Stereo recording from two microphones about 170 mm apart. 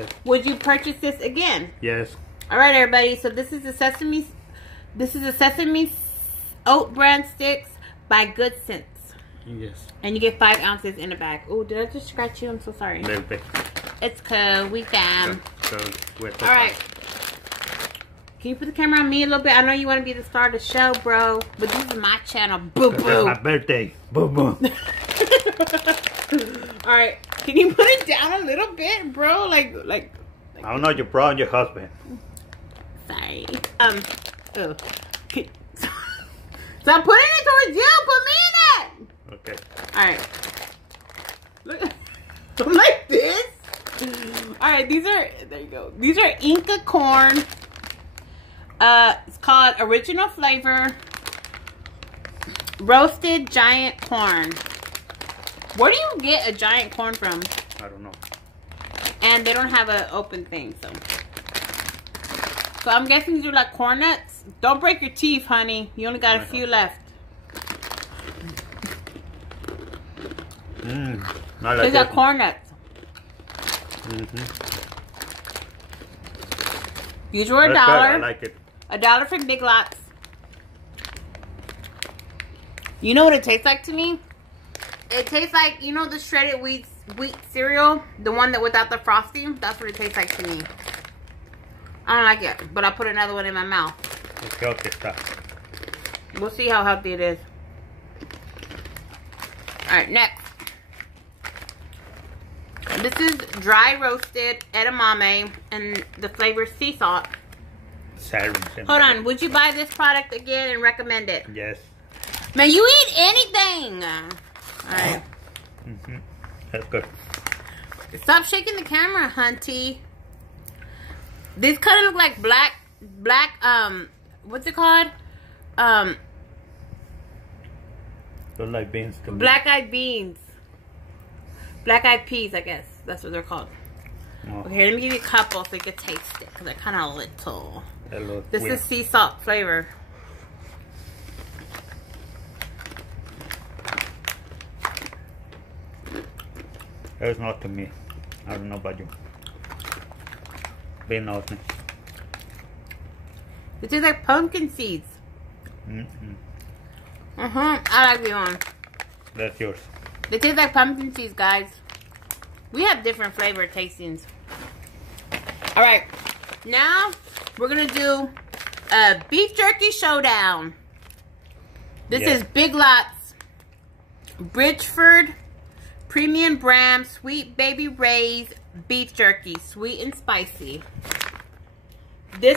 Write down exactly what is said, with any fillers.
Would you purchase this again? Yes. All right, everybody. So this is the sesame. This is the sesame oat bran sticks by Good Sense. Yes. And you get five ounces in a bag. Oh, did I just scratch you? I'm so sorry. No, it's cool. We fam. So, so all right. Can you put the camera on me a little bit? I know you want to be the star of the show, bro. But this is my channel. Boo boo. My birthday. Boo boo. All right. Can you put it down a little bit, bro? Like, like. like I don't know. Your bro and your husband. Sorry. Um. Oh. Okay. So I'm putting it towards you. Put me in it. Okay. All right. Look. I'm like this. All right. These are. There you go. These are Inca corn. Uh, it's called Original Flavor Roasted Giant Corn. Where do you get a giant corn from? I don't know. And they don't have an open thing, so. So I'm guessing these are like corn nuts. Don't break your teeth, honey. You only got a few left. Mmm. Like these are corn nuts. Mm-hmm. These were a dollar. I like it. A dollar from Big Lots. You know what it tastes like to me? It tastes like, you know the shredded wheat wheat cereal? The one that without the frosting? That's what it tastes like to me. I don't like it, but I put another one in my mouth. It's healthy stuff. We'll see how healthy it is. Alright, next. This is dry roasted edamame and the flavor sea salt. Hold on, would you buy this product again and recommend it? Yes. Man, you eat anything. Alright. Mm-hmm. That's good. Stop shaking the camera, hunty. These kind of look like black, black, um, what's it called? Um. Look like beans to me. Black-eyed beans. Black-eyed peas, I guess. That's what they're called. Oh. Okay, let me give you a couple so you can taste it. Because they're kind of little. This weird. Is sea salt flavor. It's not to me. I don't know about you. Be nothing. It tastes like pumpkin seeds. Mm-hmm. Uh-huh. I like the one. That's yours. They taste like pumpkin seeds, guys. We have different flavor tastings. Alright. Now, we're going to do a beef jerky showdown. This yeah. is Big Lots Bridgeford Premium Brand Sweet Baby Ray's Beef Jerky. Sweet and spicy. This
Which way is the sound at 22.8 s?
30° left (ahead or behind).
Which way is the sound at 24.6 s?
35° left (ahead or behind).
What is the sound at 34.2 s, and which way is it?
Crumpling, 40° left (ahead or behind).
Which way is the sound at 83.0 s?
40° left (ahead or behind).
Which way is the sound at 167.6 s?
25° left (ahead or behind).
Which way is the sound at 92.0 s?
20° left (ahead or behind).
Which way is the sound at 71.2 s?
30° left (ahead or behind).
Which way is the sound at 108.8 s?
35° left (ahead or behind).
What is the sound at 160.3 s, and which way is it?
Speech, 25° left (ahead or behind).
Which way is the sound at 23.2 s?
Centre (ahead or behind).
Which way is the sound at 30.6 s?
5° left (ahead or behind).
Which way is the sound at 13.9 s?
35° left (ahead or behind).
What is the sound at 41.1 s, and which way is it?
Crumpling, 25° left (ahead or behind).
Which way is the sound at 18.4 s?
40° left (ahead or behind).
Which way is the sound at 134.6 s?
30° left (ahead or behind).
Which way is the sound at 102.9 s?
25° left (ahead or behind).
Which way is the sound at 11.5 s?
30° left (ahead or behind).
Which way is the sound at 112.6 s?
25° left (ahead or behind).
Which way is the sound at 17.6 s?
10° left (ahead or behind).